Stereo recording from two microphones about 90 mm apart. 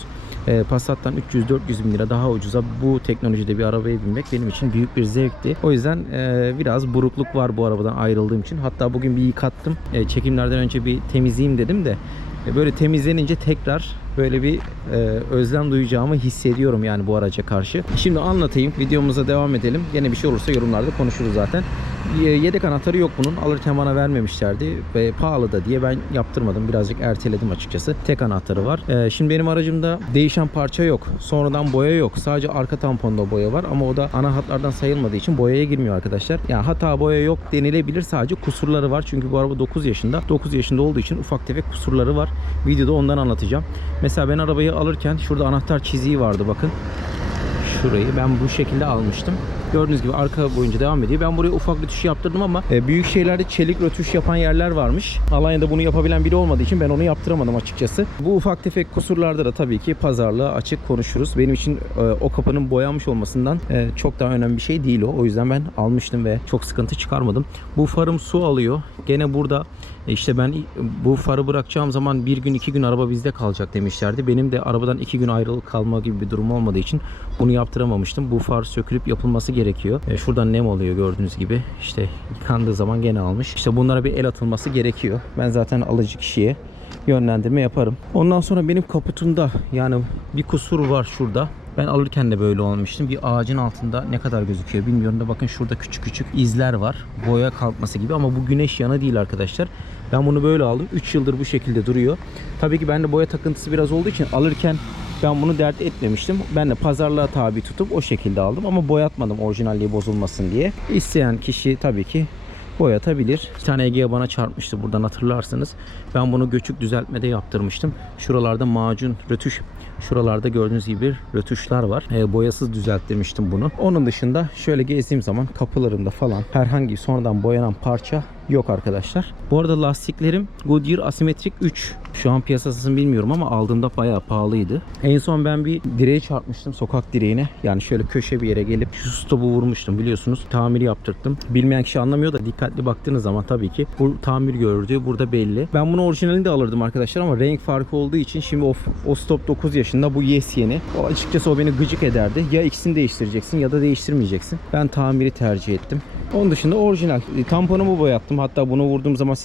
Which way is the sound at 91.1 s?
25° right (ahead or behind).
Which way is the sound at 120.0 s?
35° right (ahead or behind).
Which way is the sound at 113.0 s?
35° right (ahead or behind).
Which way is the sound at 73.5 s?
45° right (ahead or behind).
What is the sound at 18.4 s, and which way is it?
Speech, 35° right (ahead or behind).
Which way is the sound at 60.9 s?
35° right (ahead or behind).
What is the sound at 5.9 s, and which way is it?
Speech, 35° right (ahead or behind).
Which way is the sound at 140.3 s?
30° right (ahead or behind).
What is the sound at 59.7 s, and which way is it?
Speech, 40° right (ahead or behind).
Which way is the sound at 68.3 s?
30° right (ahead or behind).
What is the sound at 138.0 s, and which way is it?
Speech, 60° left (ahead or behind).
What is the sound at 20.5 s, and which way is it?
Speech, centre (ahead or behind).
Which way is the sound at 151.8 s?
30° right (ahead or behind).